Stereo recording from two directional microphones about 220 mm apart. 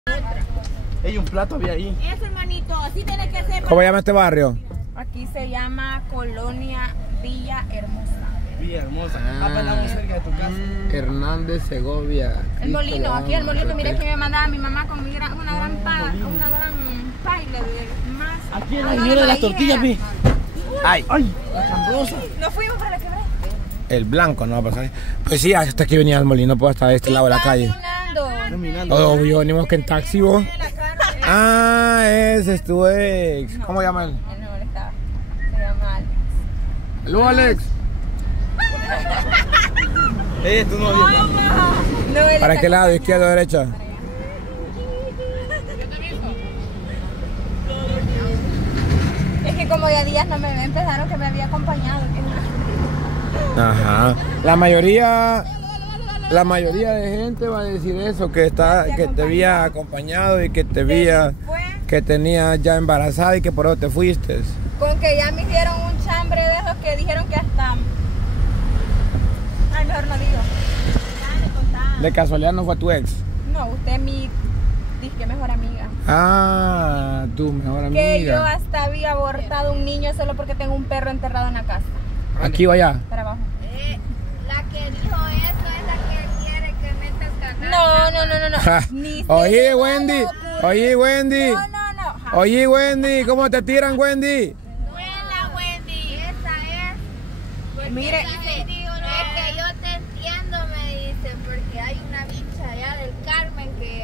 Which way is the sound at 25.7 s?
60° right (ahead or behind).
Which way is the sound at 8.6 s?
50° left (ahead or behind).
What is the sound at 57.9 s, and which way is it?
Speech, 25° right (ahead or behind).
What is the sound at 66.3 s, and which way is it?
Speech, 25° right (ahead or behind).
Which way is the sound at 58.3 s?
50° right (ahead or behind).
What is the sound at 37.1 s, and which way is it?
Speech, 40° left (ahead or behind).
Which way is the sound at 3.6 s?
35° right (ahead or behind).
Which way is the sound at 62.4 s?
40° right (ahead or behind).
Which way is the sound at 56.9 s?
25° right (ahead or behind).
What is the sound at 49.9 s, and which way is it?
Speech, 20° right (ahead or behind).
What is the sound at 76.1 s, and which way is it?
Speech, 45° right (ahead or behind).